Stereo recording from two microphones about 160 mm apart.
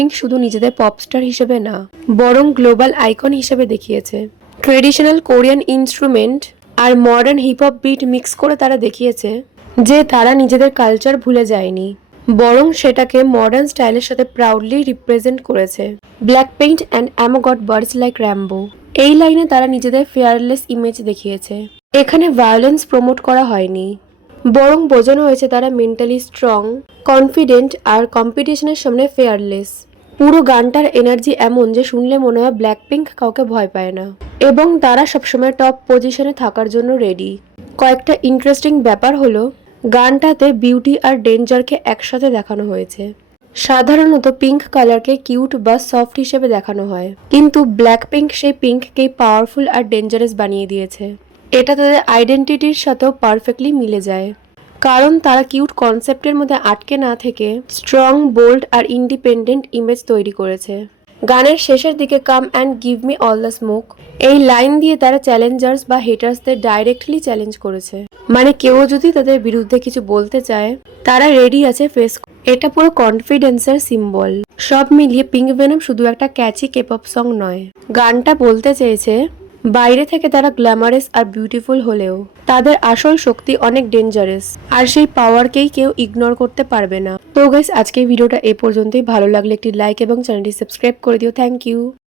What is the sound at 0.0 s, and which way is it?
A woman's voice, 40° right (ahead or behind).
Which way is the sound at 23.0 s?
40° right (ahead or behind).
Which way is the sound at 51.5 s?
55° right (ahead or behind).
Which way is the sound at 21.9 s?
45° right (ahead or behind).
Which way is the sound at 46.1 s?
40° right (ahead or behind).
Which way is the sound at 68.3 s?
45° right (ahead or behind).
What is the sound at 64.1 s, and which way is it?
A woman's voice, 45° right (ahead or behind).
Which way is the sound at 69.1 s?
40° right (ahead or behind).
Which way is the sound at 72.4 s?
55° right (ahead or behind).